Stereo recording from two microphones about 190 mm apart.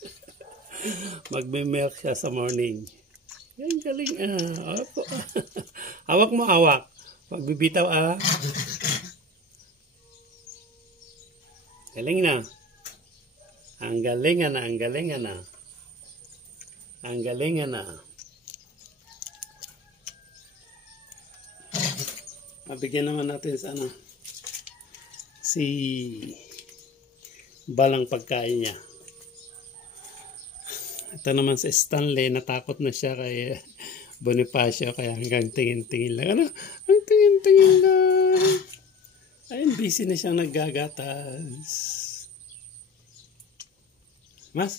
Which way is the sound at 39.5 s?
55° left (ahead or behind).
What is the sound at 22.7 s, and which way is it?
Speech, 35° left (ahead or behind).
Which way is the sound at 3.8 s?
50° right (ahead or behind).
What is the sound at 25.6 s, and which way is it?
Speech, 40° left (ahead or behind).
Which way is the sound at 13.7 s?
45° right (ahead or behind).